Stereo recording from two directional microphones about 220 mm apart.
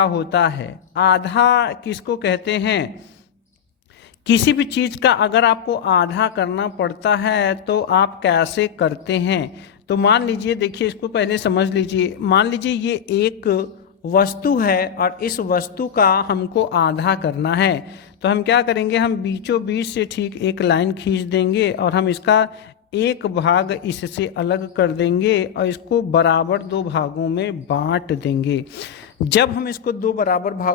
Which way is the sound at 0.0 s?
50° left (ahead or behind).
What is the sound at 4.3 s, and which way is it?
Speech, 50° left (ahead or behind).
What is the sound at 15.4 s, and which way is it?
A man's voice, 40° left (ahead or behind).